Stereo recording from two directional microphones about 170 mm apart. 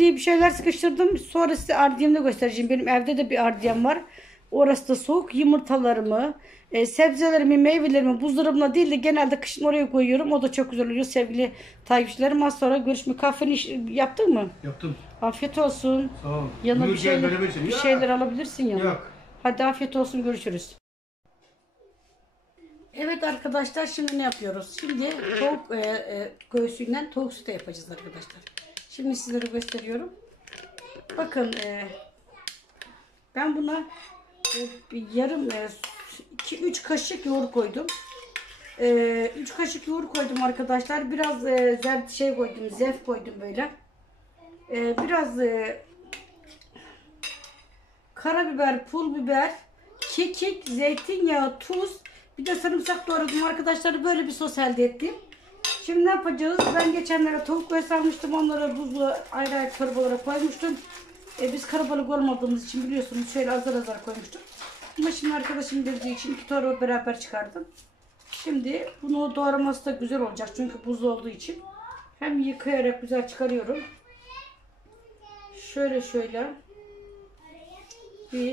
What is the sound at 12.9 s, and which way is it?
A woman's voice, 10° left (ahead or behind).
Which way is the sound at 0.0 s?
Centre (ahead or behind).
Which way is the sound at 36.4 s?
20° left (ahead or behind).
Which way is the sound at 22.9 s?
15° left (ahead or behind).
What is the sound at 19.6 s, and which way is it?
Speech, centre (ahead or behind).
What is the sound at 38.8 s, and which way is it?
Speech, 20° left (ahead or behind).